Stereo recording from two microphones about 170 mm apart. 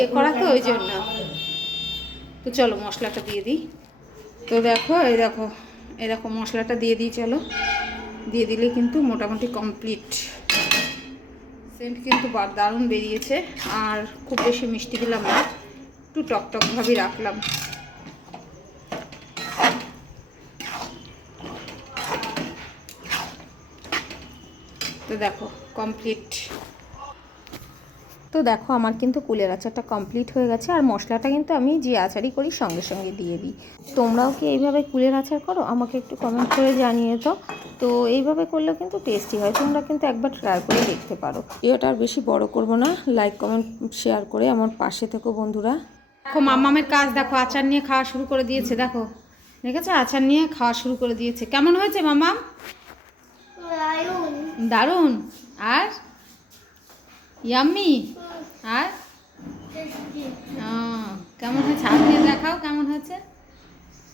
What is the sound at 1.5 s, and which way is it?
Smoke detector, 35° right (ahead or behind).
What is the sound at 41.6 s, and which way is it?
Speech, 30° left (ahead or behind).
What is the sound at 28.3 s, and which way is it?
Speech, 20° left (ahead or behind).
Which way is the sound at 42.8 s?
30° left (ahead or behind).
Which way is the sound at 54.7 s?
5° left (ahead or behind).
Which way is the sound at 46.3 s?
Centre (ahead or behind).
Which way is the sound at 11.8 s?
15° left (ahead or behind).